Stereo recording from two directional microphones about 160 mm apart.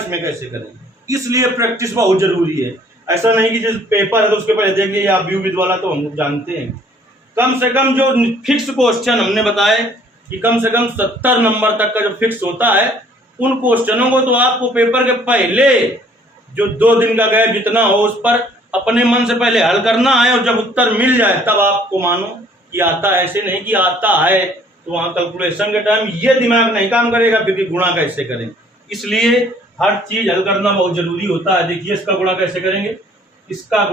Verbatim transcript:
में कैसे करें, इसलिए प्रैक्टिस बहुत जरूरी है। ऐसा नहीं कि जैसे पेपर है तो उसके पहले देख लिया या व्यू विद वाला तो हम जानते हैं। कम से कम जो फिक्स क्वेश्चन हमने बताए कि कम से कम सत्तर नंबर तक का जो फिक्स होता है, उन क्वेश्चनों को तो आपको पेपर के पहले जो दो दिन का गैप जितना हो उस पर अपने मन से पहले हल करना है, और जब उत्तर मिल जाए तब आपको मानो कि आता है। ऐसे नहीं कि आता है तो वहाँ कैलकुलेशन के टाइम ये दिमाग नहीं काम करेगा फिर कि गुणा कैसे करें। इसलिए हर चीज हल करना बहुत जरूरी होता है। देखिए इसका गुणा कैसे करेंगे, इसका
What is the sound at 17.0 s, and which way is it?
A man's voice, 10° right (ahead or behind).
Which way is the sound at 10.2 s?
15° right (ahead or behind).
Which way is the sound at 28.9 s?
Centre (ahead or behind).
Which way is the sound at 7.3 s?
15° right (ahead or behind).